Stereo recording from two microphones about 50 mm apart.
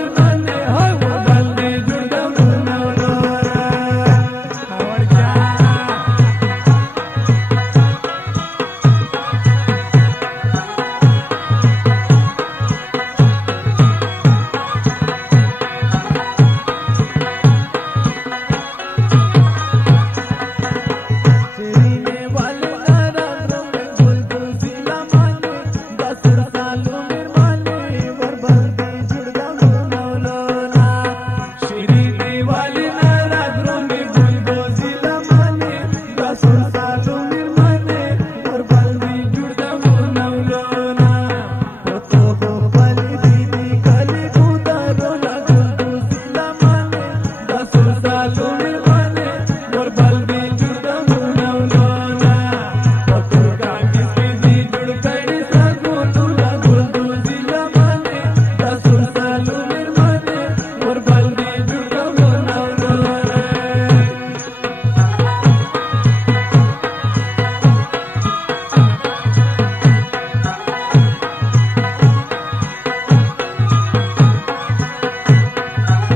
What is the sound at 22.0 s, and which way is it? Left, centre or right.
Music, right.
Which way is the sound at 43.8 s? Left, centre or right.
Right.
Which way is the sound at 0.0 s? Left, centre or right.
Right.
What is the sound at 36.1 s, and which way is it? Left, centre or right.
Music, right.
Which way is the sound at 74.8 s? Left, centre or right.
Right.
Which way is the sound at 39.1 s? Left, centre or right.
Right.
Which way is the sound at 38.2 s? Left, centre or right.
Right.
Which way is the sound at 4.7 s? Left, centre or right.
Right.